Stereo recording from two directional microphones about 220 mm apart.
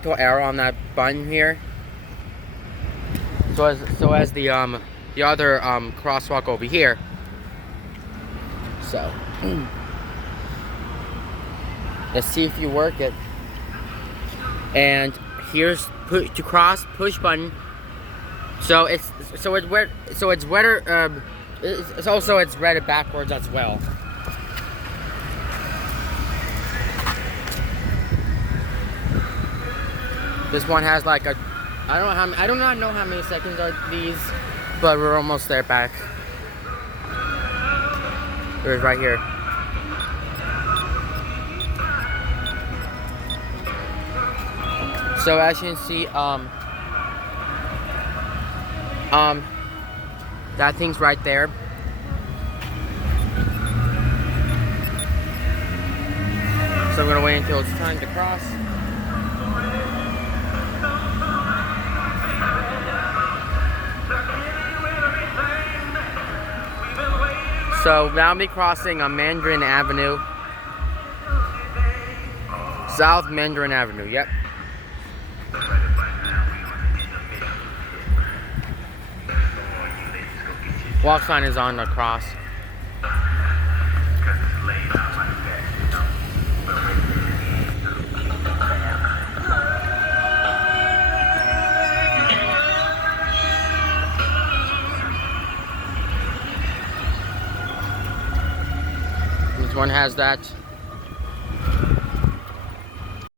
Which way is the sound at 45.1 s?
15° right (ahead or behind).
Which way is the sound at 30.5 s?
15° right (ahead or behind).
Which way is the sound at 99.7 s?
20° right (ahead or behind).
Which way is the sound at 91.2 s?
45° right (ahead or behind).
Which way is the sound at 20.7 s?
10° right (ahead or behind).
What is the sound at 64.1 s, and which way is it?
Music, centre (ahead or behind).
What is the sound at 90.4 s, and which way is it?
Music, 25° right (ahead or behind).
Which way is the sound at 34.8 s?
15° right (ahead or behind).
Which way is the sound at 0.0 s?
10° right (ahead or behind).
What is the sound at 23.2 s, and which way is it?
Speech, 30° right (ahead or behind).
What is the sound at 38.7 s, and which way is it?
Speech, 10° right (ahead or behind).